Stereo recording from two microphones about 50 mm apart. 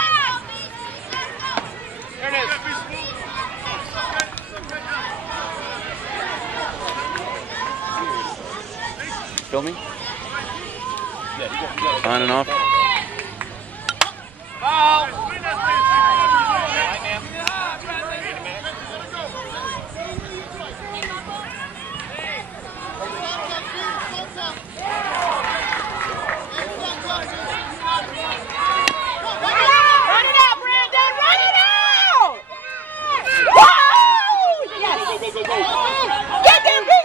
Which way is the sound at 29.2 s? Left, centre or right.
Left.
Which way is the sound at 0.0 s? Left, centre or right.
Left.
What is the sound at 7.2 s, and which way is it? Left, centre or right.
Run, left.